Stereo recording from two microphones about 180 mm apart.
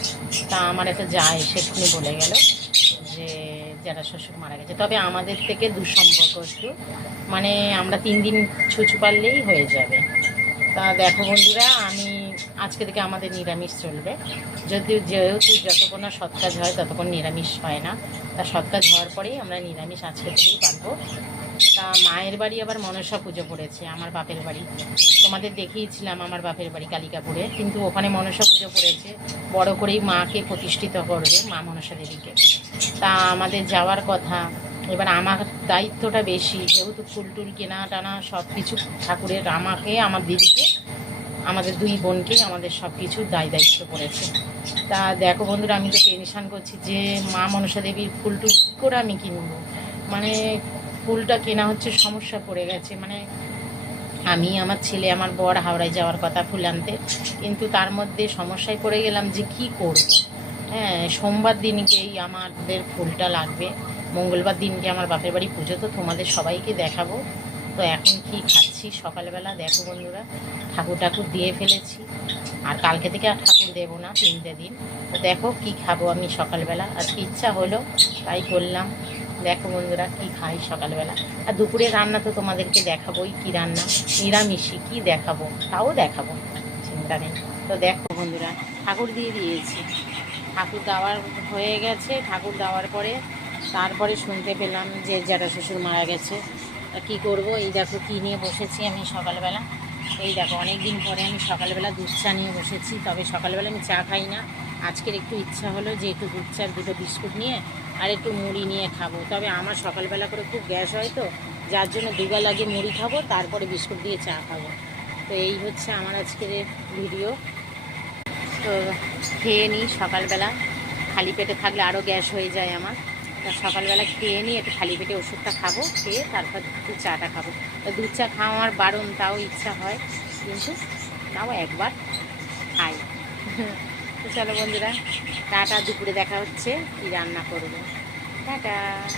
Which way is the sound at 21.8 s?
5° right (ahead or behind).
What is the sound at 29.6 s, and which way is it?
A woman's voice, 5° right (ahead or behind).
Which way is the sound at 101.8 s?
10° right (ahead or behind).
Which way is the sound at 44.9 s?
5° right (ahead or behind).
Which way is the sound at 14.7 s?
10° right (ahead or behind).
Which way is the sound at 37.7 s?
5° right (ahead or behind).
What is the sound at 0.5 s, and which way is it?
Speech, 10° right (ahead or behind).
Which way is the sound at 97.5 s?
20° right (ahead or behind).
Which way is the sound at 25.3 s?
5° right (ahead or behind).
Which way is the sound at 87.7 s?
10° right (ahead or behind).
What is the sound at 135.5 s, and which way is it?
Speech, 15° right (ahead or behind).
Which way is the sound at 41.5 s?
5° right (ahead or behind).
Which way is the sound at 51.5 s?
5° right (ahead or behind).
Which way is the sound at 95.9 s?
30° right (ahead or behind).